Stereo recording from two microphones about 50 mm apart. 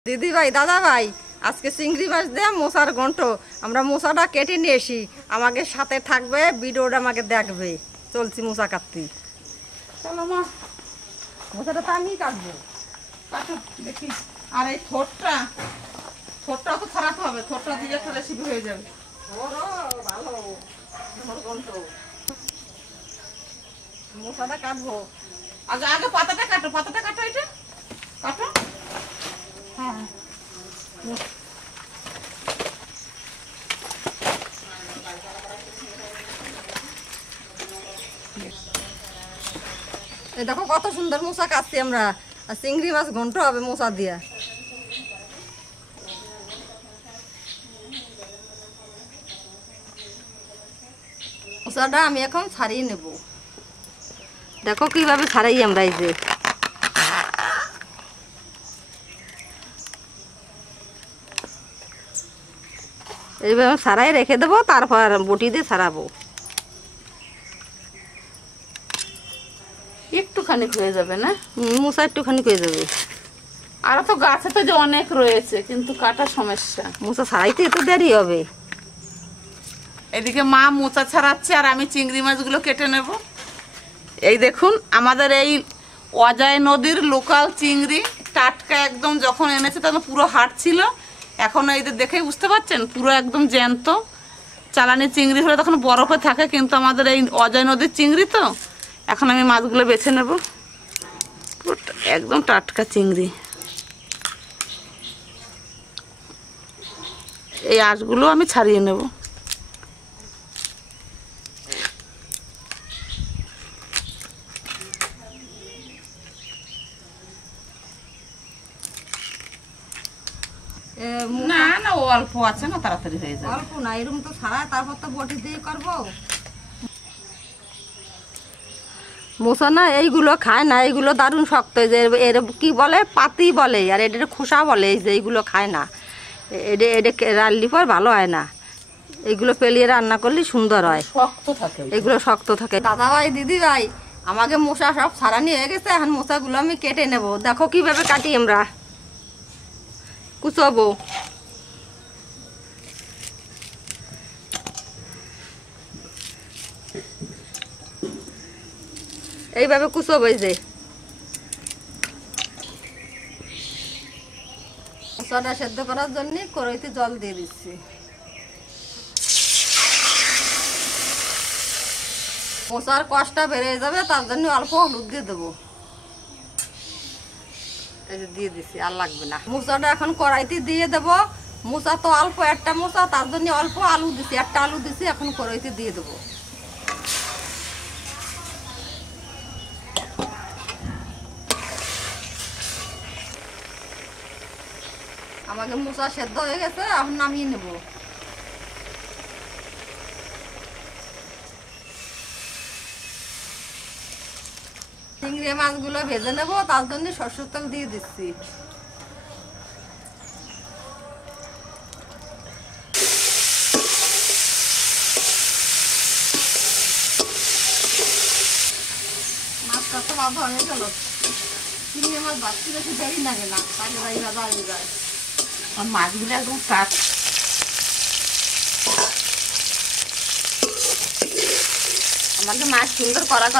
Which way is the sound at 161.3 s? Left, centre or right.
Centre.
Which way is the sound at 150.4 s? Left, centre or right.
Centre.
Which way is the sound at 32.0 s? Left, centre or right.
Centre.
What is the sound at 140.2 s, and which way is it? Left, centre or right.
Speech, left.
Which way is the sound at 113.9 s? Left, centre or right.
Right.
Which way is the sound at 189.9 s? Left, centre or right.
Right.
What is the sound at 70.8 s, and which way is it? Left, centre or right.
Speech, left.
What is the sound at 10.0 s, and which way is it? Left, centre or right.
Speech, centre.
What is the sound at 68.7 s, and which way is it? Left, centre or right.
Single-lens reflex camera, centre.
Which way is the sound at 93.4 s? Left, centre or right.
Centre.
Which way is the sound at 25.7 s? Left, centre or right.
Right.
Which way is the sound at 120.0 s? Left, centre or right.
Centre.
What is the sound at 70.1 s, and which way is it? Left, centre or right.
Cricket, left.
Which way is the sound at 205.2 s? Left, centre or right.
Centre.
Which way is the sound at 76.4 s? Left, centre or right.
Left.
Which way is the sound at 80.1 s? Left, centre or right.
Centre.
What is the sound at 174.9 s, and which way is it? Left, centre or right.
Speech, centre.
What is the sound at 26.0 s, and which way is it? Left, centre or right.
Speech, right.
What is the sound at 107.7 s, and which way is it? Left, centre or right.
Speech, centre.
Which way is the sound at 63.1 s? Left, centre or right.
Centre.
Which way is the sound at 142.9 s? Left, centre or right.
Centre.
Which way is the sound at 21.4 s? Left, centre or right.
Centre.